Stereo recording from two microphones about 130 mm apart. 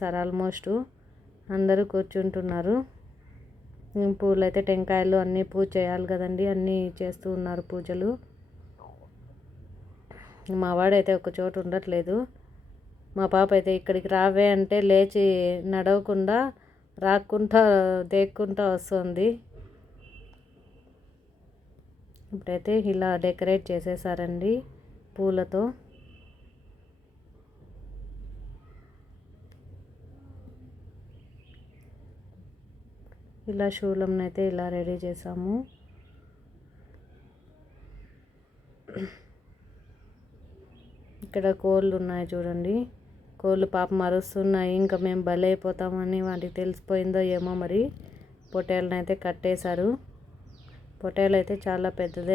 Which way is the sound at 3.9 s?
20° right (ahead or behind).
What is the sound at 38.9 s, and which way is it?
Speech, 30° right (ahead or behind).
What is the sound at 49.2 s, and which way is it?
Speech, 20° right (ahead or behind).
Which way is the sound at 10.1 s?
30° right (ahead or behind).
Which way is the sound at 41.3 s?
15° right (ahead or behind).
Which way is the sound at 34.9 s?
25° right (ahead or behind).